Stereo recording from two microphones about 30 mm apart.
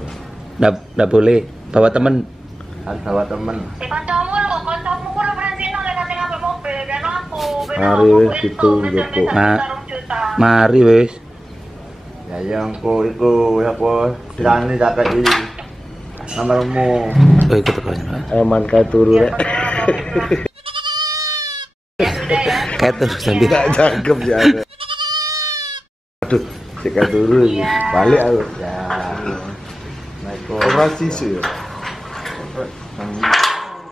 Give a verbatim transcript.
Nggak, nggak boleh bawa temen. Bawa temen. Si kancamu lho, kancamu ku referensi nang nang ngapa mobil kan aku. Mari wis gitu Joko. Nah, mari wis. Ya yang ku iku apa dirani dapat iki. Nomormu. Oh ikut tekan. Aman ka turu rek. Kayak terus sambil tak cakep ya. Aduh, cekak dulu balik aku. Ya. Operasi sih.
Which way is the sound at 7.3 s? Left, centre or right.
Centre.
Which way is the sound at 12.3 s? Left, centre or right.
Right.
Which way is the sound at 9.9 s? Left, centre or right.
Right.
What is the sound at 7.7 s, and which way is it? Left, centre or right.
Speech, right.